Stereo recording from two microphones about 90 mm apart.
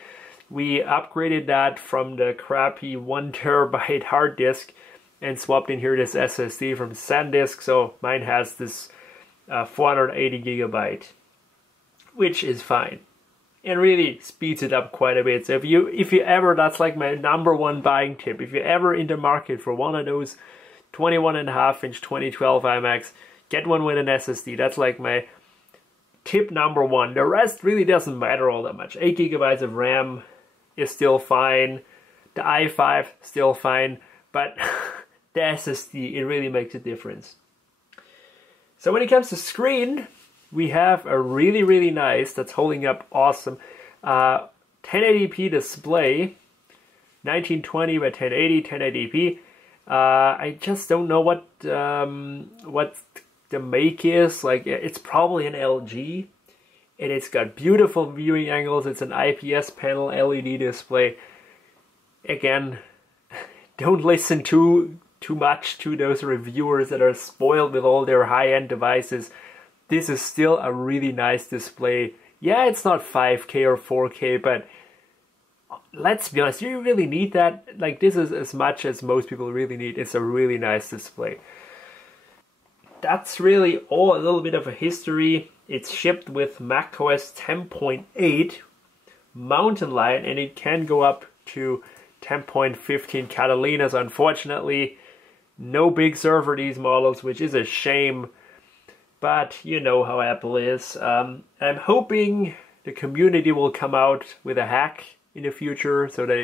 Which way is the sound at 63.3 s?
10° left (ahead or behind).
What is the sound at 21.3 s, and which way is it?
Speech, 10° left (ahead or behind).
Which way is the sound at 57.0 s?
20° left (ahead or behind).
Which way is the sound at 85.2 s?
20° left (ahead or behind).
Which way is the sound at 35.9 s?
20° left (ahead or behind).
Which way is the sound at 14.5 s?
10° left (ahead or behind).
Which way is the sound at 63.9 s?
15° left (ahead or behind).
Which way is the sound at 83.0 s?
20° left (ahead or behind).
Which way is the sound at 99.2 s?
20° left (ahead or behind).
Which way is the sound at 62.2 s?
10° left (ahead or behind).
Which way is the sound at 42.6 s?
15° left (ahead or behind).